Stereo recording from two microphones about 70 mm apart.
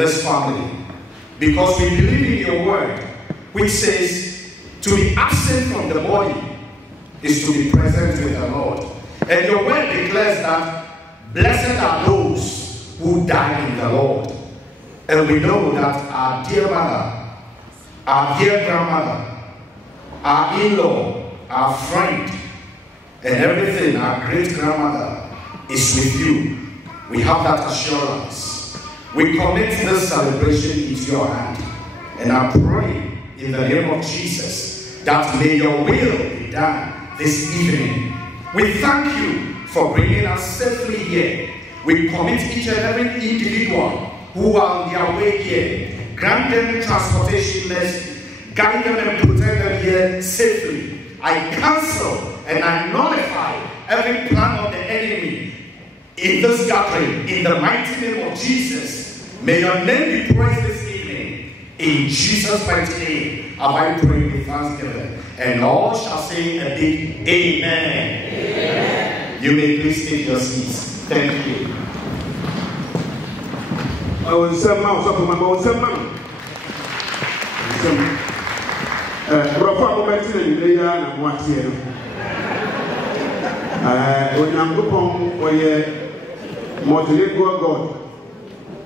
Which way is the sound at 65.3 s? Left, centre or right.
Centre.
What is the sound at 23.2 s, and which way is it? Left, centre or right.
A man's voice, centre.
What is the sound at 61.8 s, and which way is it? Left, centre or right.
A man's voice, centre.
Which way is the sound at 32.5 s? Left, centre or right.
Left.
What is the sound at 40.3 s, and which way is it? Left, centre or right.
A man's voice, centre.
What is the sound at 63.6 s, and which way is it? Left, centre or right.
A man's voice, centre.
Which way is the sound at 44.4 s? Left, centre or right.
Centre.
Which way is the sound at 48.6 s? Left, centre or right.
Centre.